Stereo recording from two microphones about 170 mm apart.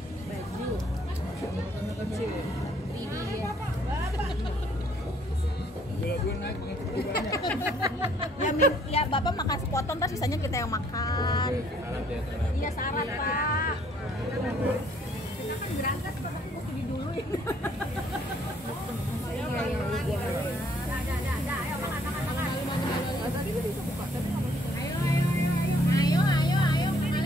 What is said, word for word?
Baju. Ano kasi? Bibili. Gula-gula naik dengan banyak. Ya, ya Bapak makan sepotong, terus sisanya kita yang makan. Iya syarat Pak. Kita kan berangkat Bapak mesti di dulu ini. Ayo Pak. Ada ada ada. Ayo makan makan makan. Tadi bisa buka. Ayo ayo ayo ayo ayo ayo.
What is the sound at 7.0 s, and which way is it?
Chatter, 65° left (ahead or behind).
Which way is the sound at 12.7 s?
55° left (ahead or behind).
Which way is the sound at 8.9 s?
25° left (ahead or behind).